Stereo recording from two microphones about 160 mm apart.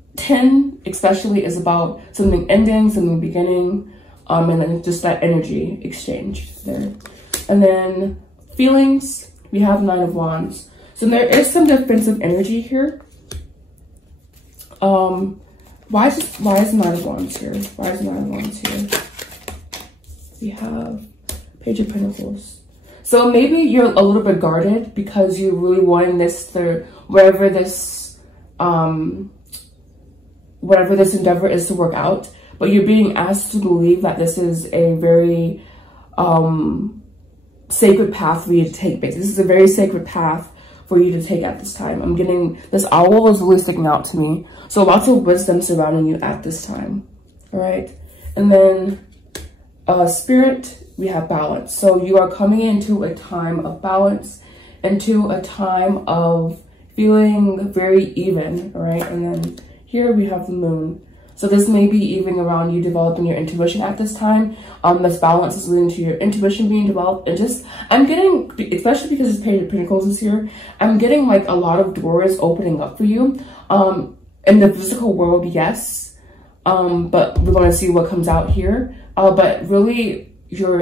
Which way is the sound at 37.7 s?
40° left (ahead or behind).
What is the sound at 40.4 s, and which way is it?
Speech, 35° left (ahead or behind).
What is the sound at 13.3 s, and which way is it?
Finger snapping, 20° left (ahead or behind).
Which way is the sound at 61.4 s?
40° left (ahead or behind).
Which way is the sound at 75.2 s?
45° left (ahead or behind).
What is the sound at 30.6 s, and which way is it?
Speech, 40° left (ahead or behind).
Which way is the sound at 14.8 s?
40° left (ahead or behind).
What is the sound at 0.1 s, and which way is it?
A woman's voice, 45° left (ahead or behind).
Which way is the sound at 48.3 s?
35° left (ahead or behind).